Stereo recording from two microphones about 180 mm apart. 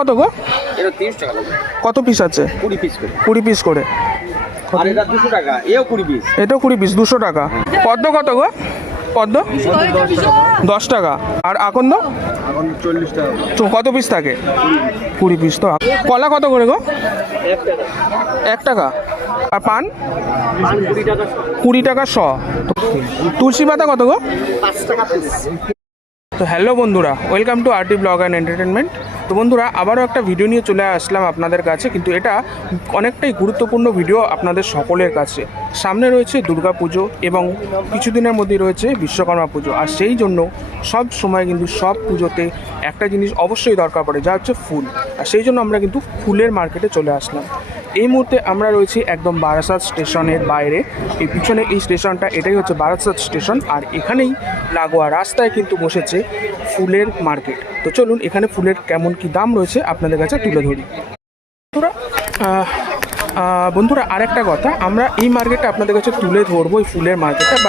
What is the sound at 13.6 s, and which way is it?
A woman's voice, 20° right (ahead or behind).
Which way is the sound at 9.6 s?
45° right (ahead or behind).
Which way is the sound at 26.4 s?
5° left (ahead or behind).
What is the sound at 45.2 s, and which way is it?
Speech, 5° left (ahead or behind).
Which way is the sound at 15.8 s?
30° right (ahead or behind).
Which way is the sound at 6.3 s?
20° right (ahead or behind).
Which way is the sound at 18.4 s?
25° right (ahead or behind).